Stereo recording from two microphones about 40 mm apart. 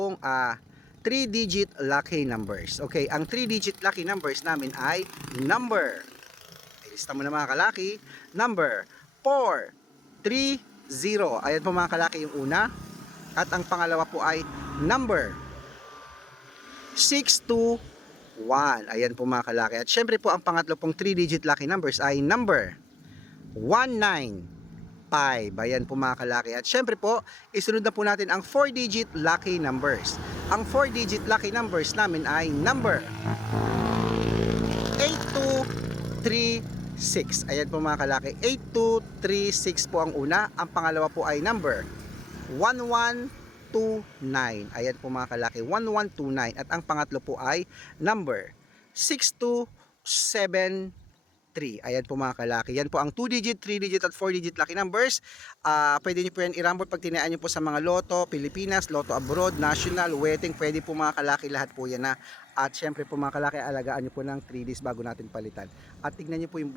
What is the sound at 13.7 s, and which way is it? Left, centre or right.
Speech, right.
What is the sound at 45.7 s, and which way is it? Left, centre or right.
Speech, right.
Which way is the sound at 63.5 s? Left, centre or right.
Left.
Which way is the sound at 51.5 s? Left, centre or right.
Right.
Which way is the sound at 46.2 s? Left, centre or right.
Right.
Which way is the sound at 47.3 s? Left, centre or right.
Right.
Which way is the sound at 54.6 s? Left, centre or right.
Centre.